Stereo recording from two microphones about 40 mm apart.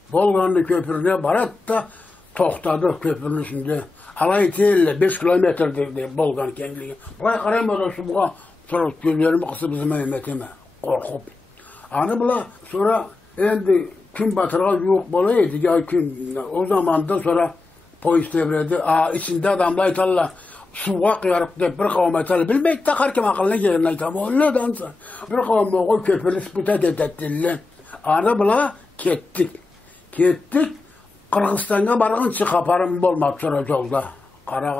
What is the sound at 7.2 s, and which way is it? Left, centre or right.
A man's voice, left.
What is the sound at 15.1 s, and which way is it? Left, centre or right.
Speech, left.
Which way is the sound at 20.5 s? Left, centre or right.
Left.